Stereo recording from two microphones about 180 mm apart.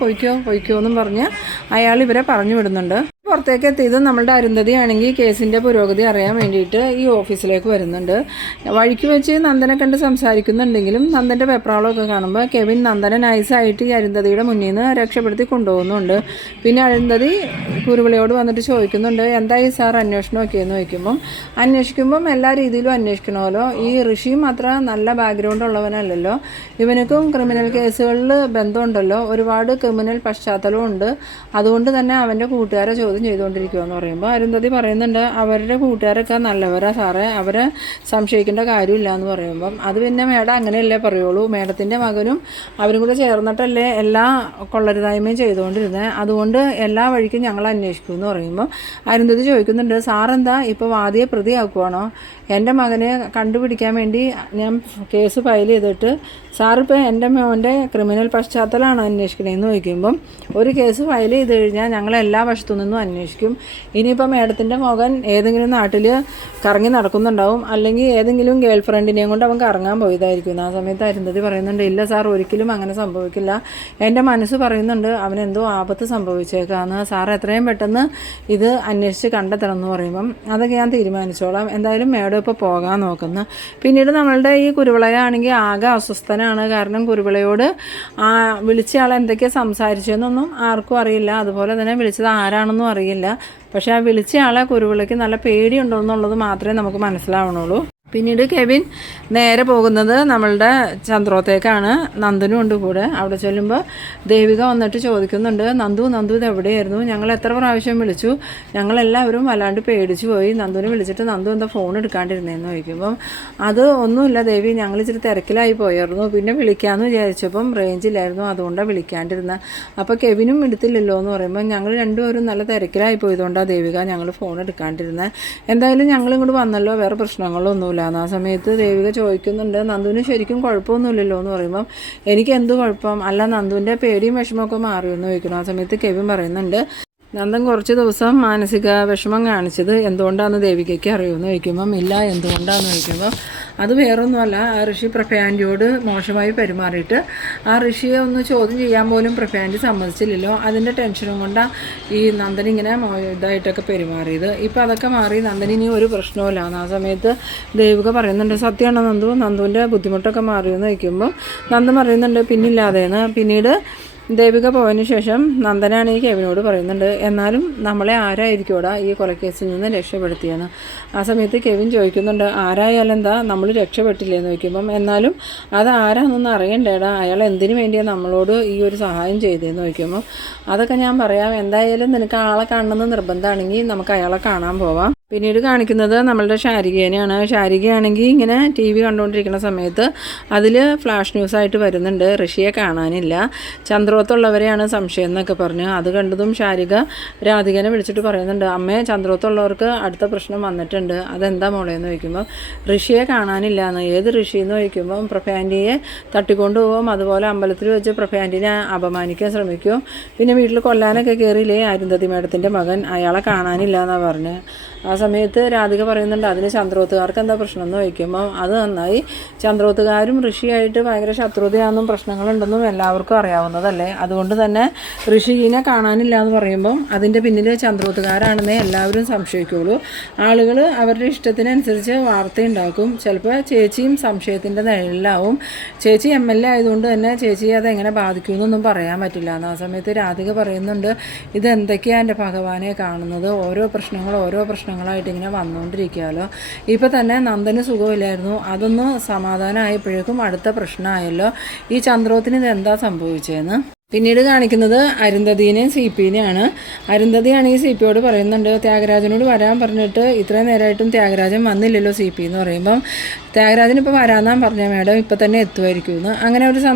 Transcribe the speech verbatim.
പോയിക്കോ പോയിക്കോ എന്നും പറഞ്ഞ് അയാൾ ഇവരെ പറഞ്ഞു വിടുന്നുണ്ട്. പുറത്തേക്ക് എത്തിയത് നമ്മളുടെ അരുന്ധതി ആണെങ്കിൽ കേസിൻ്റെ പുരോഗതി അറിയാൻ വേണ്ടിയിട്ട് ഈ ഓഫീസിലേക്ക് വരുന്നുണ്ട്. വഴിക്ക് വെച്ച് നന്ദനെ കണ്ട് സംസാരിക്കുന്നുണ്ടെങ്കിലും നന്ദൻ്റെ വെപ്രാളമൊക്കെ കാണുമ്പോൾ കെവിൻ നന്ദനെ നൈസായിട്ട് ഈ അരുന്ധതിയുടെ മുന്നിൽ നിന്ന് രക്ഷപ്പെടുത്തി കൊണ്ടുപോകുന്നുണ്ട്. പിന്നെ അരുന്ധതി കുരുവിളിയോട് വന്നിട്ട് ചോദിക്കുന്നുണ്ട്, എന്തായി സാർ അന്വേഷണമൊക്കെ എന്ന് ചോദിക്കുമ്പം അന്വേഷിക്കുമ്പം എല്ലാ രീതിയിലും അന്വേഷിക്കണമല്ലോ, ഈ ഋഷിയും അത്ര നല്ല ബാക്ക്ഗ്രൗണ്ട് ഉള്ളവനല്ലല്ലോ, ഇവനക്കും ക്രിമിനൽ കേസുകളിൽ ബന്ധമുണ്ടല്ലോ, ഒരുപാട് ക്രിമിനൽ പശ്ചാത്തലമുണ്ട്, അതുകൊണ്ട് തന്നെ അവൻ്റെ കൂട്ടുകാരെ ചോദ്യം ചെയ്തുകൊണ്ടിരിക്കുമെന്ന് പറയുമ്പോൾ അരുന്ധതി പറയുന്നുണ്ട്, അവരുടെ കൂട്ടുകാരൊക്കെ നല്ലവരാ സാറേ, അവരെ സംശയിക്കേണ്ട കാര്യമില്ല എന്ന് പറയുമ്പം അത് പിന്നെ മേഡം അങ്ങനെയല്ലേ പറയുള്ളൂ, മേഡത്തിൻ്റെ മകനും അവരും കൂടെ ചേർന്നിട്ടല്ലേ എല്ലാ കൊള്ളരുതായ്മയും ചെയ്തുകൊണ്ടിരുന്നത്, അതുകൊണ്ട് എല്ലാ വഴിക്കും ഞങ്ങൾ അന്വേഷിക്കും എന്ന് പറയുമ്പോൾ അരുന്ധതി ചോദിക്കുന്നുണ്ട്, സാറെന്താ ഇപ്പോൾ വാദിയെ പ്രതിയാക്കുവാണോ? എൻ്റെ മകനെ കണ്ടുപിടിക്കാൻ വേണ്ടി ഞാൻ കേസ് ഫയൽ ചെയ്തിട്ട് സാറിപ്പോൾ എൻ്റെ മോൻ്റെ ക്രിമിനൽ പശ്ചാത്തലമാണ് അന്വേഷിക്കണേന്ന് ചോദിക്കുമ്പം ഒരു കേസ് ഫയൽ ചെയ്ത് കഴിഞ്ഞാൽ ഞങ്ങൾ എല്ലാ വശത്തു നിന്നും അന്വേഷിക്കും. ഇനിയിപ്പോൾ മേഡത്തിൻ്റെ മകൻ ഏതെങ്കിലും നാട്ടിൽ കറങ്ങി നടക്കുന്നുണ്ടാവും, അല്ലെങ്കിൽ ഏതെങ്കിലും ഗേൾ ഫ്രണ്ടിനെയും കൊണ്ട് അവൻ കറങ്ങാൻ പോയതായിരിക്കും. ആ സമയത്ത് അരുന്ധതി പറയുന്നുണ്ട്, ഇല്ല സാർ ഒരിക്കലും അങ്ങനെ സംഭവിക്കില്ല, എൻ്റെ മനസ്സ് പറയുന്നുണ്ട് അവനെന്തോ ആപത്ത് സംഭവിച്ചേക്കാന്ന്, സാർ എത്രയും പെട്ടെന്ന് ഇത് അന്വേഷിച്ച് കണ്ടെത്തണം എന്ന് പറയുമ്പം അതൊക്കെ ഞാൻ തീരുമാനിച്ചോളാം, എന്തായാലും മേഡം ഇപ്പോൾ പോകാൻ നോക്കുന്നു. പിന്നീട് നമ്മളുടെ ഈ കുരുവിളയാണെങ്കിൽ ആകെ അസ്വസ്ഥനാണ്. കാരണം കുരുവിളയോട് ആ വിളിച്ച ആൾ എന്തൊക്കെയാണ് സംസാരിച്ചതെന്നൊന്നും ആർക്കും അറിയില്ല, അതുപോലെ തന്നെ വിളിച്ചത് ആരാണെന്നും അറിയില്ല. പക്ഷേ ആ വിളിച്ച ആളെ കുരുവിളയ്ക്ക് നല്ല പേടിയുണ്ടോ എന്നുള്ളത് മാത്രമേ നമുക്ക് മനസ്സിലാവണുള്ളൂ. പിന്നീട് കെവിൻ നേരെ പോകുന്നത് നമ്മളുടെ ചന്ദ്രോത്തേക്കാണ്. നന്ദനും ഉണ്ട് കൂടെ. അവിടെ ചെല്ലുമ്പോൾ ദേവിക വന്നിട്ട് ചോദിക്കുന്നുണ്ട്, നന്ദു നന്ദു ഇത് എവിടെയായിരുന്നു? ഞങ്ങൾ എത്ര പ്രാവശ്യം വിളിച്ചു, ഞങ്ങളെല്ലാവരും വല്ലാണ്ട് പേടിച്ചു പോയി. നന്ദുവിനെ വിളിച്ചിട്ട് നന്ദു എന്താ ഫോൺ എടുക്കാണ്ടിരുന്നതെന്ന് ചോദിക്കുമ്പം അത് ഒന്നുമില്ല ദേവി, ഞങ്ങൾ ഇച്ചിരി തിരക്കിലായി പോയായിരുന്നു, പിന്നെ വിളിക്കാമെന്ന് വിചാരിച്ചപ്പം റേഞ്ചില്ലായിരുന്നു, അതുകൊണ്ടാണ് വിളിക്കാണ്ടിരുന്നത്. അപ്പോൾ കെവിനും എടുത്തില്ലല്ലോ എന്ന് പറയുമ്പോൾ ഞങ്ങൾ രണ്ടുപേരും നല്ല തിരക്കിലായി പോയതുകൊണ്ടാണ് ദേവിക ഞങ്ങൾ ഫോൺ എടുക്കാണ്ടിരുന്നത്. എന്തായാലും ഞങ്ങൾ ഇങ്ങോട്ട് വന്നല്ലോ, വേറെ പ്രശ്നങ്ങളൊന്നുമില്ല. ആ സമയത്ത് ദേവിക ചോദിക്കുന്നുണ്ട്, നന്ദുവിന് ശരിക്കും കുഴപ്പമൊന്നുമില്ലല്ലോ എന്ന് പറയുമ്പം എനിക്ക് എന്ത് കുഴപ്പം, അല്ല നന്ദുവിൻ്റെ പേടിയും വിഷമമൊക്കെ മാറിയെന്ന് ചോദിക്കണം. ആ സമയത്ത് കെവിൻ പറയുന്നുണ്ട്, നന്ദൻ കുറച്ച് ദിവസം മാനസിക വിഷമം കാണിച്ചത് എന്തുകൊണ്ടാണെന്ന് ദേവികയ്ക്ക് അറിയുമെന്ന് ചോദിക്കുമ്പം ഇല്ല എന്തുകൊണ്ടാണെന്ന് ചോദിക്കുമ്പോൾ അത് വേറൊന്നുമല്ല, ആ ഋഷി പ്രഭയാൻ്റിയോട് മോശമായി പെരുമാറിയിട്ട് ആ ഋഷിയെ ഒന്ന് ചോദ്യം ചെയ്യാൻ പോലും പ്രഭയാൻ്റി സമ്മതിച്ചില്ലല്ലോ, അതിൻ്റെ ടെൻഷനും കൊണ്ടാണ് ഈ നന്ദൻ ഇങ്ങനെ ഇതായിട്ടൊക്കെ പെരുമാറിയത്. ഇപ്പോൾ അതൊക്കെ മാറി, നന്ദൻ ഇനി ഒരു പ്രശ്നമില്ല. ആ സമയത്ത് ദേവിക പറയുന്നുണ്ട്, സത്യമാണോ നന്ദു, നന്ദുവിൻ്റെ ബുദ്ധിമുട്ടൊക്കെ മാറിയെന്ന് ചോദിക്കുമ്പോൾ നന്ദൻ പറയുന്നുണ്ട് പിന്നില്ലാതെയെന്ന്. പിന്നീട് ദേവിക പോയതിന് ശേഷം നന്ദനാണ് ഈ കെവിനോട് പറയുന്നുണ്ട്, എന്നാലും നമ്മളെ ആരായിരിക്കുമോടാ ഈ കൊലക്കേസിൽ നിന്ന് രക്ഷപ്പെടുത്തിയെന്ന്. ആ സമയത്ത് കെവിൻ ചോദിക്കുന്നുണ്ട്, ആരായാലും എന്താ നമ്മൾ രക്ഷപ്പെട്ടില്ലേന്ന് ചോദിക്കുമ്പം എന്നാലും അത് ആരാന്നൊന്നും അറിയണ്ടേടാ, അയാൾ എന്തിനു വേണ്ടിയാണ് നമ്മളോട് ഈ ഒരു സഹായം ചെയ്തതെന്ന് ചോദിക്കുമ്പോൾ അതൊക്കെ ഞാൻ പറയാം, എന്തായാലും നിനക്ക് ആളെ കാണണമെന്ന് നിർബന്ധമാണെങ്കിൽ നമുക്ക് അയാളെ കാണാൻ പോവാം. പിന്നീട് കാണിക്കുന്നത് നമ്മളുടെ ശാരികേനെയാണ്. ശാരികയാണെങ്കിൽ ഇങ്ങനെ ടി വി കണ്ടുകൊണ്ടിരിക്കുന്ന സമയത്ത് അതിൽ ഫ്ലാഷ് ന്യൂസായിട്ട് വരുന്നുണ്ട്, ഋഷിയെ കാണാനില്ല, ചന്ദ്രോത്തുള്ളവരെയാണ് സംശയം എന്നൊക്കെ പറഞ്ഞു. അത് കണ്ടതും ശാരിക രാധികനെ വിളിച്ചിട്ട് പറയുന്നുണ്ട്, അമ്മേ ചന്ദ്രോത്തുള്ളവർക്ക് അടുത്ത പ്രശ്നം വന്നിട്ടുണ്ട്, അതെന്താ മോളേന്ന് ചോദിക്കുമ്പോൾ ഋഷിയെ കാണാനില്ല എന്ന്. ഏത് ഋഷിയെന്ന് ചോദിക്കുമ്പം പ്രഭയാൻ്റിയെ തട്ടിക്കൊണ്ടു പോകും, അതുപോലെ അമ്പലത്തിൽ വെച്ച് പ്രഭയാൻ്റിനെ അപമാനിക്കാൻ ശ്രമിക്കും, പിന്നെ വീട്ടിൽ കൊല്ലാനൊക്കെ കയറിയില്ലേ അരുന്ധതി മേഡത്തിൻ്റെ മകൻ, അയാളെ കാണാനില്ല എന്നാണ് പറഞ്ഞത്. ആ സമയത്ത് രാധിക പറയുന്നുണ്ട്, അതിന് ചന്ദ്രോത്തുകാർക്ക് എന്താ പ്രശ്നം എന്ന് ചോദിക്കുമ്പോൾ അത് നന്നായി, ചന്ദ്രോത്തുകാരും ഋഷിയായിട്ട് ഭയങ്കര ശത്രുതയാണെന്നും പ്രശ്നങ്ങളുണ്ടെന്നും എല്ലാവർക്കും അറിയാവുന്നതല്ലേ, അതുകൊണ്ട് തന്നെ ഋഷിനെ കാണാനില്ല എന്ന് പറയുമ്പം അതിൻ്റെ പിന്നിൽ ചന്ദ്രോത്തുകാരാണെന്നേ എല്ലാവരും സംശയിക്കുള്ളൂ. ആളുകൾ അവരുടെ ഇഷ്ടത്തിനനുസരിച്ച് വാർത്തയുണ്ടാക്കും. ചിലപ്പോൾ ചേച്ചിയും സംശയത്തിൻ്റെ നിഴലിലാവും. ചേച്ചി എം എൽ എ ആയതുകൊണ്ട് തന്നെ ചേച്ചിയെ അതെങ്ങനെ ബാധിക്കുമെന്നൊന്നും പറയാൻ പറ്റില്ല. ആ സമയത്ത് രാധിക പറയുന്നുണ്ട്, ഇതെന്തൊക്കെയാണ് എൻ്റെ ഭഗവാനെ കാണുന്നത്, ഓരോ പ്രശ്നങ്ങൾ ഓരോ പ്രശ്നങ്ങളായിട്ട് ഇങ്ങനെ വന്നുകൊണ്ടിരിക്കുകയല്ലോ. ഇപ്പോൾ തന്നെ നന്ദന് സുഖമില്ലായിരുന്നു, അതൊന്ന് സമാധാനമായപ്പോഴേക്കും അടുത്ത പ്രശ്നമായല്ലോ, ഈ ചന്ദ്രോത്തിന് ഇതെന്താ സംഭവിച്ചതെന്ന്. പിന്നീട് കാണിക്കുന്നത് അരുന്ധതിനെയും സി പിന്നെയാണ്. അരുന്ധതിയാണെങ്കിൽ സി പിയോട് പറയുന്നുണ്ട്, ത്യാഗരാജനോട് വരാൻ പറഞ്ഞിട്ട് ഇത്രയും നേരമായിട്ടും ത്യാഗരാജൻ വന്നില്ലല്ലോ സി പി എന്ന് പറയുമ്പം ത്യാഗരാജൻ ഇപ്പോൾ വരാമെന്നാണ് പറഞ്ഞ മേഡം, ഇപ്പം തന്നെ എത്തുമായിരിക്കുമെന്ന്. അങ്ങനെ ഒരു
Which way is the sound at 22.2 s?
15° right (ahead or behind).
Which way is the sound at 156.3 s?
5° right (ahead or behind).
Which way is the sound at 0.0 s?
30° right (ahead or behind).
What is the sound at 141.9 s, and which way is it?
Speech, 30° right (ahead or behind).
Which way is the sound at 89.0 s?
10° right (ahead or behind).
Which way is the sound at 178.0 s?
25° right (ahead or behind).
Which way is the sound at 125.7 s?
15° right (ahead or behind).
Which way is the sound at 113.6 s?
15° right (ahead or behind).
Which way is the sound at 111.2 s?
15° right (ahead or behind).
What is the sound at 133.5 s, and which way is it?
Speech, 15° right (ahead or behind).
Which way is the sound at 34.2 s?
30° right (ahead or behind).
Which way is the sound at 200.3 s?
5° right (ahead or behind).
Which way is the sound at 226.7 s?
50° right (ahead or behind).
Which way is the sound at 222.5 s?
20° right (ahead or behind).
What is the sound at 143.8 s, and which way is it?
Speech, 60° right (ahead or behind).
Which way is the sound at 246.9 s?
55° right (ahead or behind).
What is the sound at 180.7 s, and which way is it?
A woman's voice, 20° right (ahead or behind).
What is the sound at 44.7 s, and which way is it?
A woman's voice, 10° right (ahead or behind).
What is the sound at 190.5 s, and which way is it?
Speech, centre (ahead or behind).